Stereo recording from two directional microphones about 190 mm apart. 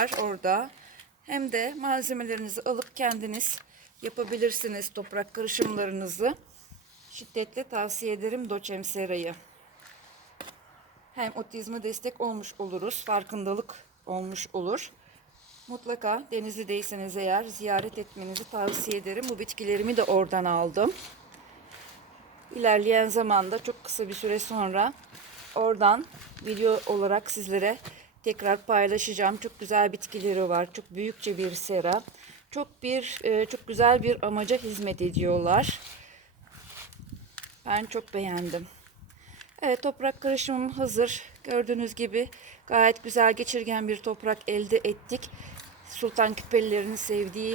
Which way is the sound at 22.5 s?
40° right (ahead or behind).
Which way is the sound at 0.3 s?
45° right (ahead or behind).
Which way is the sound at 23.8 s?
35° right (ahead or behind).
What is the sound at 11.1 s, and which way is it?
Speech, 40° right (ahead or behind).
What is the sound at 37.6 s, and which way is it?
A woman's voice, 35° right (ahead or behind).